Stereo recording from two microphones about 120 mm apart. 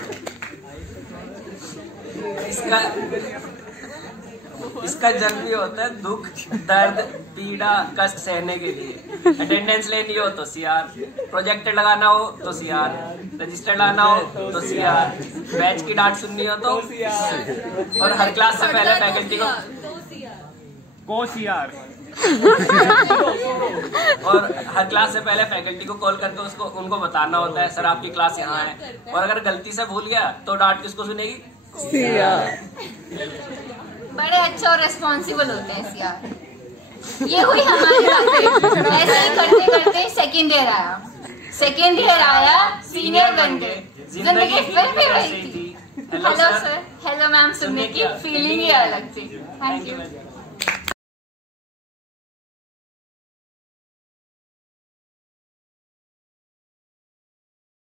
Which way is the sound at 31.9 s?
20° left (ahead or behind).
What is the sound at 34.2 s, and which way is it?
A man's voice, 35° left (ahead or behind).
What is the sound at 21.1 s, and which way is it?
Speech, 15° left (ahead or behind).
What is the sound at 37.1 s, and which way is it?
A man's voice, 30° left (ahead or behind).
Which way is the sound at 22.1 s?
40° left (ahead or behind).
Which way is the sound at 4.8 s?
30° left (ahead or behind).